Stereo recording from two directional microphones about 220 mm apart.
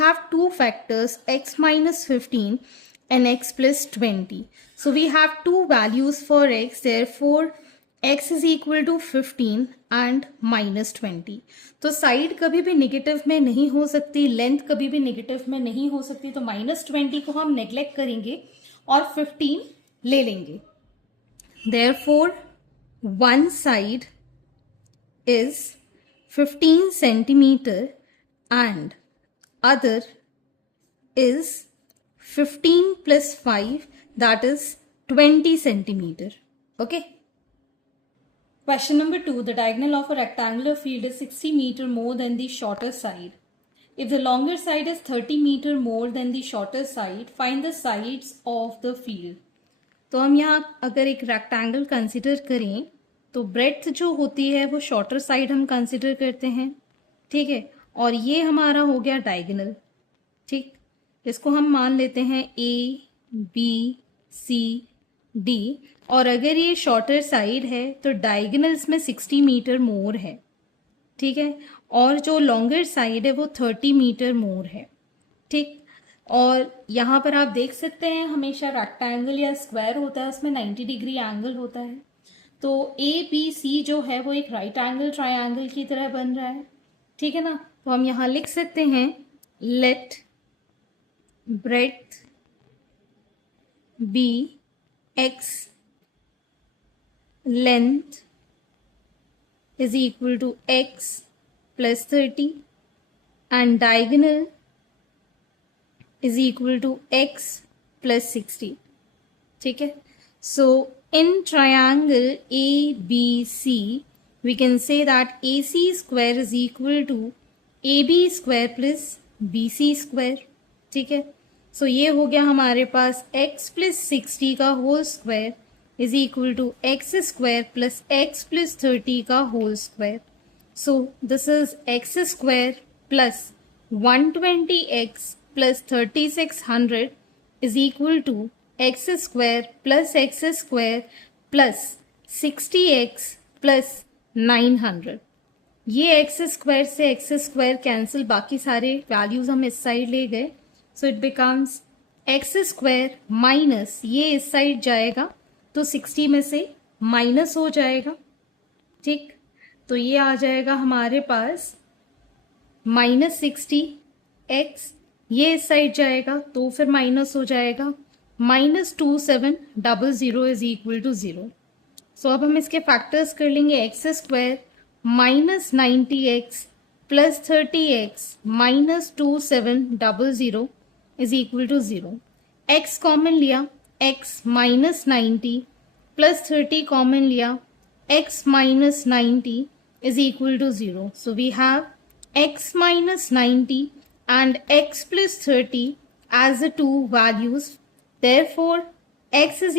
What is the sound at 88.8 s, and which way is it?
A woman's voice, 45° left (ahead or behind).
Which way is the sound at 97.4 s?
40° left (ahead or behind).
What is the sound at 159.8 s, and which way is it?
A woman's voice, 45° left (ahead or behind).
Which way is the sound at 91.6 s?
40° left (ahead or behind).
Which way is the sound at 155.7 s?
40° left (ahead or behind).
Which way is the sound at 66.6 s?
40° left (ahead or behind).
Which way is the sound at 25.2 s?
45° left (ahead or behind).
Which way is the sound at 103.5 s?
40° left (ahead or behind).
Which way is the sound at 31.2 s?
45° left (ahead or behind).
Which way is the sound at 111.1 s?
40° left (ahead or behind).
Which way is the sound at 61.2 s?
40° left (ahead or behind).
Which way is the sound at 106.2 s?
40° left (ahead or behind).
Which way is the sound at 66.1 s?
40° left (ahead or behind).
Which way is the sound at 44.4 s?
25° left (ahead or behind).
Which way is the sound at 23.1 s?
45° left (ahead or behind).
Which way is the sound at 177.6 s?
40° left (ahead or behind).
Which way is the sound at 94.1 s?
40° left (ahead or behind).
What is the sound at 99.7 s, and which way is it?
A woman's voice, 40° left (ahead or behind).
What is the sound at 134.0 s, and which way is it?
A woman's voice, 40° left (ahead or behind).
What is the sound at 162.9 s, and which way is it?
A woman's voice, 40° left (ahead or behind).